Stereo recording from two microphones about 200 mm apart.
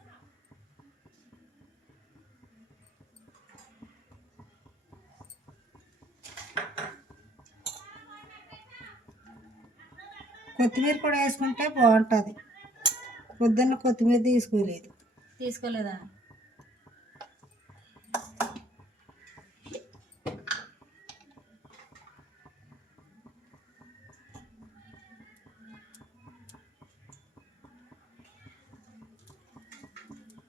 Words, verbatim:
కొత్తిమీర కూడా వేసుకుంటే బాగుంటుంది. పొద్దున్న కొత్తిమీర తీసుకోలేదు. తీసుకోలేదా?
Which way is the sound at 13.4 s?
40° right (ahead or behind).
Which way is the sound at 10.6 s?
45° right (ahead or behind).